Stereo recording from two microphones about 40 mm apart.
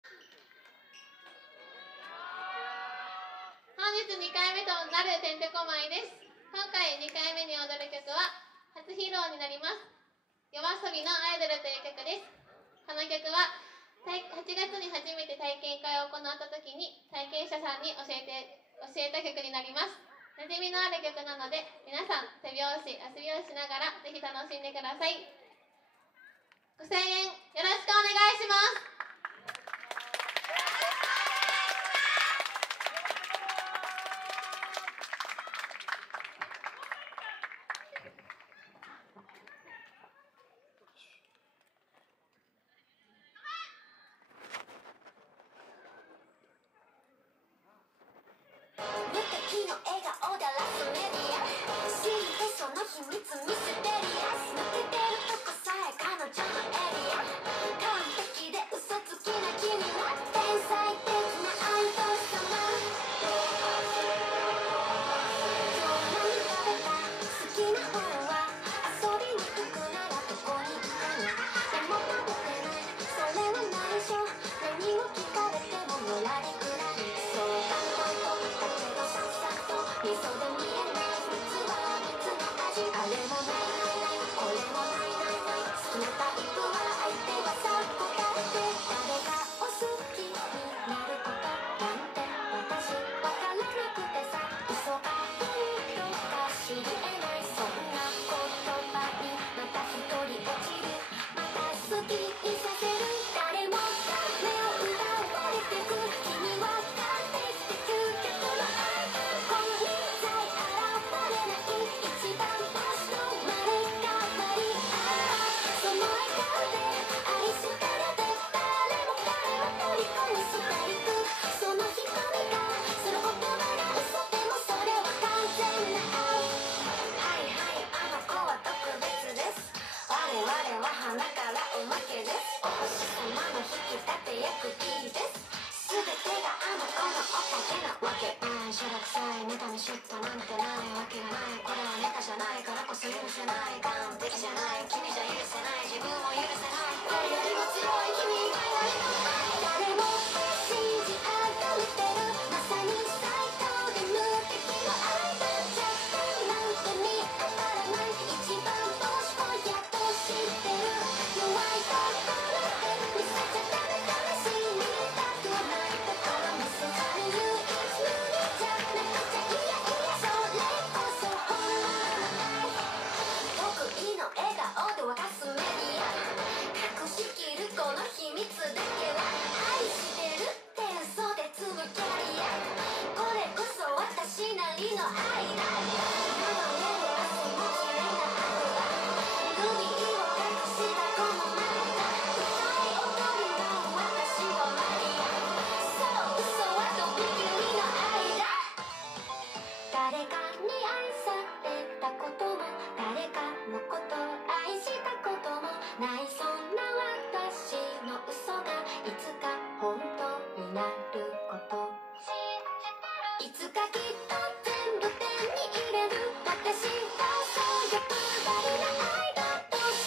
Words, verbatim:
本日にかいめとなるてんてこまいです。今回にかいめに踊る曲は初披露になります。YOASOBIのアイドルという曲です。この曲ははちがつに初めて体験会を行った時に体験者さんに教えて教えた曲になります。馴染みのある曲なので皆さん手拍子、足拍子しながらぜひ楽しんでください。ご声援よろしくお願いします。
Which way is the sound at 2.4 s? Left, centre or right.
Centre.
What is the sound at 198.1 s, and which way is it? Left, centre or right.
Music, right.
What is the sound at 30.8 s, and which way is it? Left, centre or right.
Run, centre.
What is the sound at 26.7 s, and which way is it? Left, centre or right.
A woman's voice, right.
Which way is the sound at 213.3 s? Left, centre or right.
Right.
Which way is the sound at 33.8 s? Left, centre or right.
Centre.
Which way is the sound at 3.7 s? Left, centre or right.
Right.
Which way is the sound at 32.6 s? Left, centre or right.
Centre.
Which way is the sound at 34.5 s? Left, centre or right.
Centre.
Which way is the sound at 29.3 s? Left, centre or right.
Centre.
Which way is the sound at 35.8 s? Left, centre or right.
Centre.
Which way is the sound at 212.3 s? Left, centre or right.
Centre.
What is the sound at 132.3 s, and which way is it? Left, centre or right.
Music, right.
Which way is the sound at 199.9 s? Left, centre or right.
Right.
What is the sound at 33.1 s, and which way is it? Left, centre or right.
Applause, centre.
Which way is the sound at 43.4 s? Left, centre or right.
Centre.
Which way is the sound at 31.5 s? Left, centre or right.
Centre.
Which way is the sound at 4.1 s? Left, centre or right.
Right.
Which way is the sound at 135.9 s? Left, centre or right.
Centre.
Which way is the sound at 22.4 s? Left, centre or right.
Centre.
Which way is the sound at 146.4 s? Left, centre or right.
Right.